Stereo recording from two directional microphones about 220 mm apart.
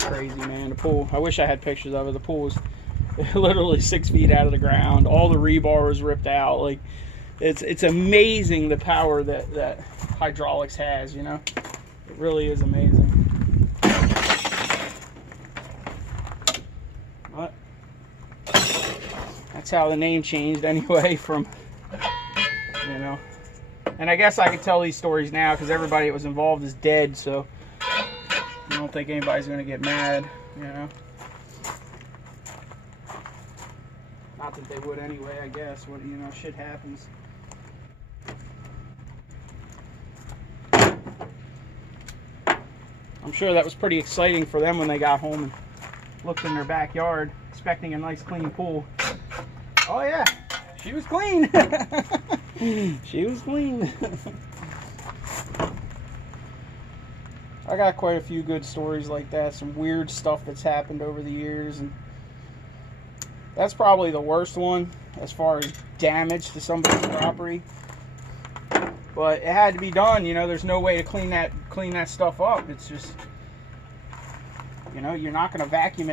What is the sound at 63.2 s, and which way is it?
Speech, 20° left (ahead or behind).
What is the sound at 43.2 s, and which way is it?
Speech, 20° left (ahead or behind).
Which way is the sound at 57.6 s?
20° left (ahead or behind).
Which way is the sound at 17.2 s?
20° left (ahead or behind).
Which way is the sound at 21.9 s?
5° right (ahead or behind).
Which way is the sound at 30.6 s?
Centre (ahead or behind).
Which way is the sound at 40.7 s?
15° left (ahead or behind).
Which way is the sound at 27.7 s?
5° right (ahead or behind).